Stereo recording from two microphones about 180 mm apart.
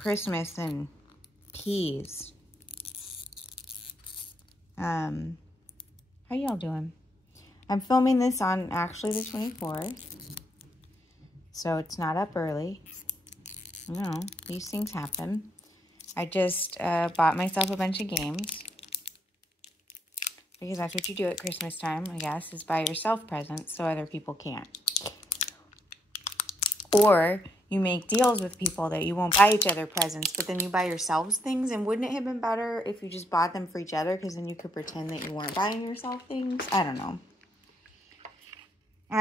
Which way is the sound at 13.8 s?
20° left (ahead or behind).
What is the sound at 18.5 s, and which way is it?
Crumpling, 35° left (ahead or behind).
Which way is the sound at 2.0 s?
35° left (ahead or behind).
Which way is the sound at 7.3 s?
20° left (ahead or behind).